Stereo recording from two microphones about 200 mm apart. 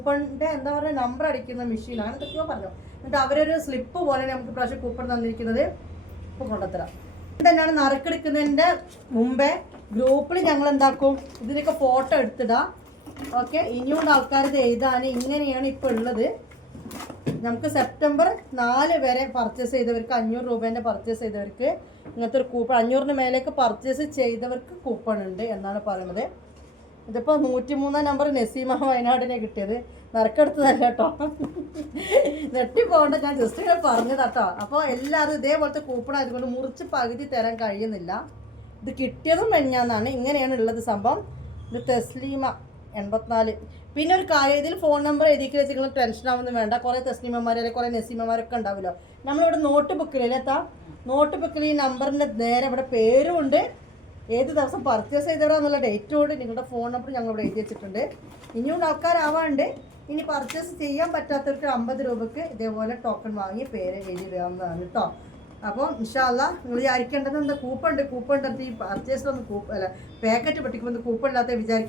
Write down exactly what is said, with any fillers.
കൂപ്പണിൻ്റെ എന്താ പറയുക നമ്പർ അടിക്കുന്ന മെഷീൻ അങ്ങനെ എന്തൊക്കെയോ പറഞ്ഞു. എന്നിട്ട് അവരൊരു സ്ലിപ്പ് പോലെ നമുക്ക് പ്രാവശ്യം കൂപ്പൺ തന്നിരിക്കുന്നത് ഇപ്പോൾ കൊണ്ടുത്തരാം. തന്നെയാണ് നറുക്കെടുക്കുന്നതിൻ്റെ മുമ്പേ ഗ്രൂപ്പിൽ ഞങ്ങൾ എന്താക്കും ഇതിനൊക്കെ ഫോട്ടോ എടുത്തിടാം. ഓക്കെ, ഇനിയും ആൾക്കാർ ഇത് എഴുതാൻ ഇങ്ങനെയാണ് ഇപ്പോൾ ഉള്ളത്. നമുക്ക് സെപ്റ്റംബർ നാല് വരെ പർച്ചേസ് ചെയ്തവർക്ക് അഞ്ഞൂറ് രൂപേൻ്റെ പർച്ചേസ് ചെയ്തവർക്ക് ഇങ്ങനത്തെ ഒരു കൂപ്പൺ, അഞ്ഞൂറിന് മേലേക്ക് പർച്ചേസ് ചെയ്തവർക്ക് കൂപ്പൺ ഉണ്ട് എന്നാണ് പറയുന്നത്. ഇതിപ്പോൾ നൂറ്റി മൂന്നാം നമ്പർ നസീമ വയനാടിനെ കിട്ടിയത്, നറുക്കെടുത്തതല്ല കേട്ടോ, നെട്ടി പോകണ്ട, ഞാൻ ജസ്റ്റ് ഇങ്ങനെ പറഞ്ഞതാട്ടോ. അപ്പോൾ എല്ലാവരും ഇതേപോലത്തെ കൂപ്പൺ ആയതുകൊണ്ട് മുറിച്ച് പകുതി തരാൻ കഴിയുന്നില്ല. ഇത് കിട്ടിയതും മെഞ്ഞാന്നാണ്, ഇങ്ങനെയാണ് ഉള്ളത് സംഭവം. ഇത് തസ്ലീമ എൺപത്തിനാല്. പിന്നെ ഒരു കാര്യം, ഇതിൽ ഫോൺ നമ്പർ എഴുതിക്ക് വെച്ചിട്ട് ടെൻഷൻ ആവുന്നു വേണ്ട. കുറേ തസ്ലീമമാർ അല്ലെങ്കിൽ കുറേ നസീമമാരൊക്കെ ഉണ്ടാവുമല്ലോ. നമ്മളിവിടെ നോട്ട് ബുക്കിൽ എത്താ നോട്ട് ബുക്കിൽ ഈ നമ്പറിൻ്റെ നേരെ ഇവിടെ പേരും ഉണ്ട്, ഏത് ദിവസം പർച്ചേസ് ചെയ്തവരാന്നുള്ള ഡേറ്റോട് നിങ്ങളുടെ ഫോൺ നമ്പർ ഞങ്ങളിവിടെ എഴുതി വെച്ചിട്ടുണ്ട്. ഇനിയും ആൾക്കാരാവാണ്ട് ഇനി പർച്ചേസ് ചെയ്യാൻ പറ്റാത്തവർക്ക് അമ്പത് രൂപയ്ക്ക് ഇതേപോലെ ടോക്കൺ വാങ്ങി പേര് എഴുതി ഇടാവുന്നതാണ് കേട്ടോ. അപ്പോൾ ഇൻഷാ അല്ലാഹ് നിങ്ങൾ വിചാരിക്കേണ്ടത് എന്താ, കൂപ്പൺ ഉണ്ട് കൂപ്പൺ ഉണ്ട് ഈ പർച്ചേസിലൊന്നും കൂപ്പ അല്ല പാക്കറ്റ് പൊട്ടിക്കുമ്പോൾ കൂപ്പൺ ഇല്ലാത്ത വിചാരിക്കും.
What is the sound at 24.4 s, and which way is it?
A woman's voice, 20° left (ahead or behind).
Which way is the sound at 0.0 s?
15° left (ahead or behind).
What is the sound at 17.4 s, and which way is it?
A woman's voice, 20° left (ahead or behind).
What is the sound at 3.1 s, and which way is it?
A woman's voice, 15° left (ahead or behind).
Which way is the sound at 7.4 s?
15° left (ahead or behind).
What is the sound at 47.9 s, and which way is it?
A woman's voice, 20° left (ahead or behind).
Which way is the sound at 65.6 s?
15° left (ahead or behind).